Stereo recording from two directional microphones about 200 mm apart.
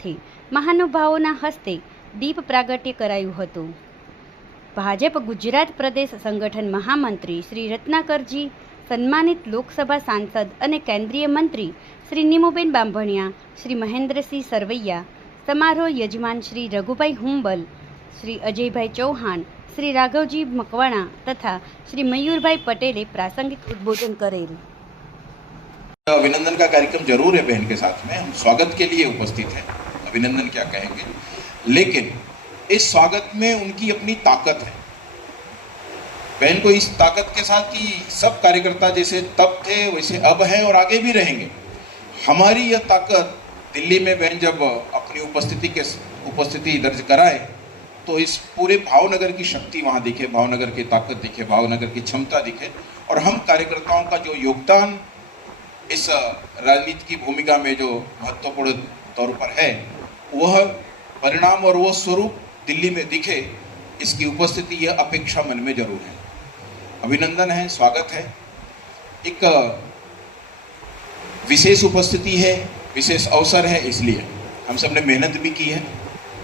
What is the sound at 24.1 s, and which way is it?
Speech, 20° right (ahead or behind).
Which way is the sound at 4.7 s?
10° right (ahead or behind).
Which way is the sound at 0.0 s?
5° right (ahead or behind).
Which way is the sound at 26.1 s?
50° right (ahead or behind).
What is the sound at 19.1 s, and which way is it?
Speech, 5° right (ahead or behind).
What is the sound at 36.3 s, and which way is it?
Speech, 55° right (ahead or behind).